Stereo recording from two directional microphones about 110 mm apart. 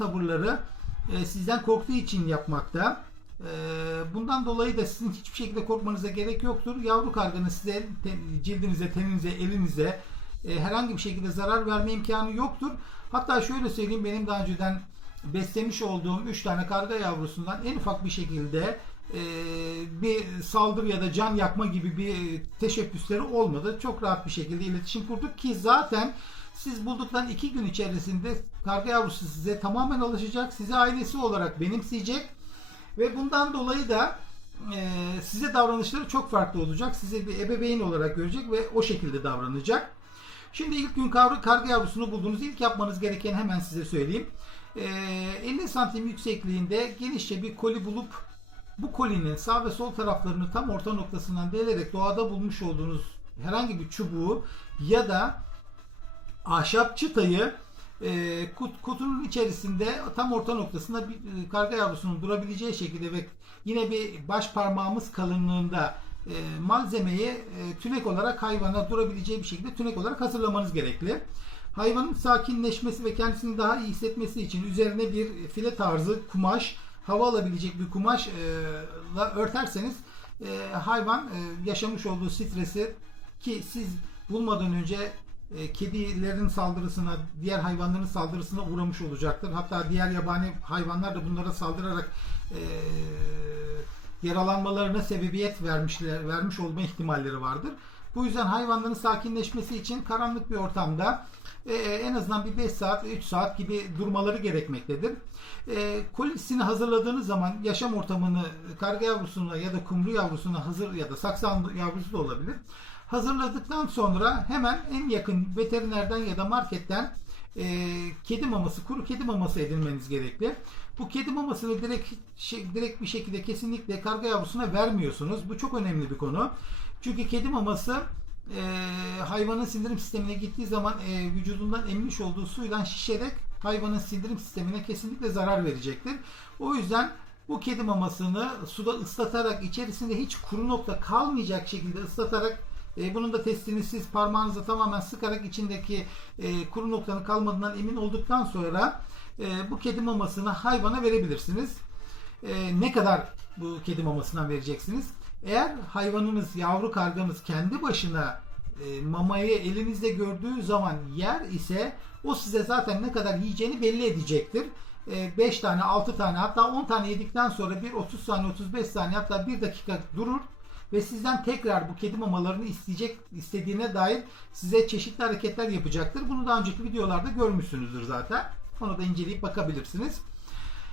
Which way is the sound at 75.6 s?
5° right (ahead or behind).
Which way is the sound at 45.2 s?
5° right (ahead or behind).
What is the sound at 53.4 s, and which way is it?
Speech, 10° right (ahead or behind).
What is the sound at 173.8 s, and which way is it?
Speech, 10° right (ahead or behind).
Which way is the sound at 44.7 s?
10° right (ahead or behind).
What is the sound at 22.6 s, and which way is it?
Speech, 5° right (ahead or behind).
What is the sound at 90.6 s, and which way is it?
A man's voice, 5° right (ahead or behind).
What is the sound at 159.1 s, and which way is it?
Speech, 10° right (ahead or behind).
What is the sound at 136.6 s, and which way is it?
Speech, 5° right (ahead or behind).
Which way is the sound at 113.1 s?
10° right (ahead or behind).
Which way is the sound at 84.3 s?
10° right (ahead or behind).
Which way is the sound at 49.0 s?
10° right (ahead or behind).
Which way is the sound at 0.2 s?
10° right (ahead or behind).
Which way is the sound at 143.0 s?
5° right (ahead or behind).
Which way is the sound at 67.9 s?
10° right (ahead or behind).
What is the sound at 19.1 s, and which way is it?
Speech, 5° right (ahead or behind).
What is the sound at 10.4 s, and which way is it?
Speech, 5° right (ahead or behind).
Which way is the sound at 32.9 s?
15° right (ahead or behind).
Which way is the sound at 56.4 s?
10° right (ahead or behind).